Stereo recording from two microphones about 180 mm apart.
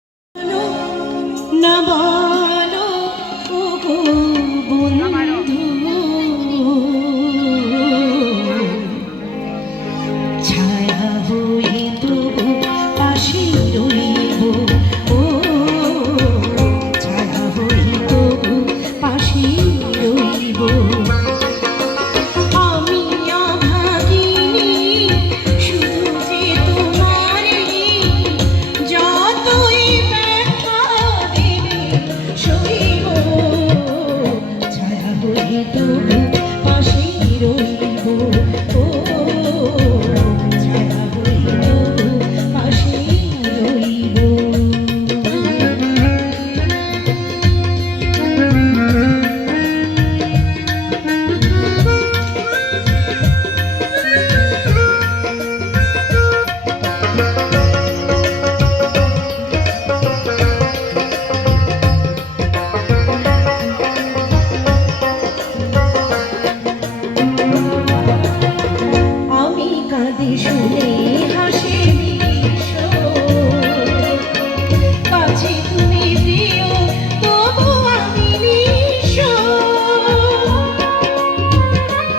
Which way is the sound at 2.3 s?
35° left (ahead or behind).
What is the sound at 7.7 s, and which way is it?
Music, 25° left (ahead or behind).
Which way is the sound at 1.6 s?
15° left (ahead or behind).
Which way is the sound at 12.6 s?
30° left (ahead or behind).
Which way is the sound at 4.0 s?
60° right (ahead or behind).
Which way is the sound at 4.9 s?
Centre (ahead or behind).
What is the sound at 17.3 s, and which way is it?
Music, 15° left (ahead or behind).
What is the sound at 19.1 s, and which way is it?
Music, 55° left (ahead or behind).